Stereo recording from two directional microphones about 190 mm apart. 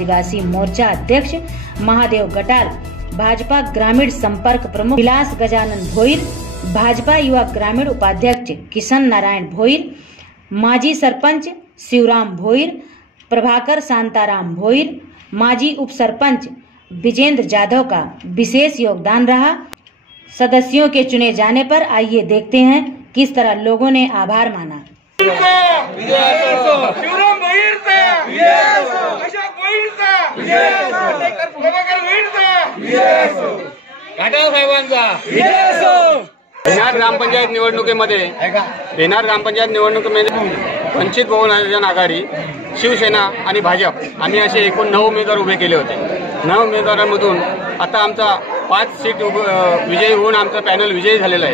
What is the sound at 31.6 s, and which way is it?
Speech, 55° left (ahead or behind).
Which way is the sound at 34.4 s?
60° left (ahead or behind).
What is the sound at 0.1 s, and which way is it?
A woman's voice, 50° right (ahead or behind).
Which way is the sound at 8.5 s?
55° right (ahead or behind).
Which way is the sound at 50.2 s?
30° left (ahead or behind).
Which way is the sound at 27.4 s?
55° left (ahead or behind).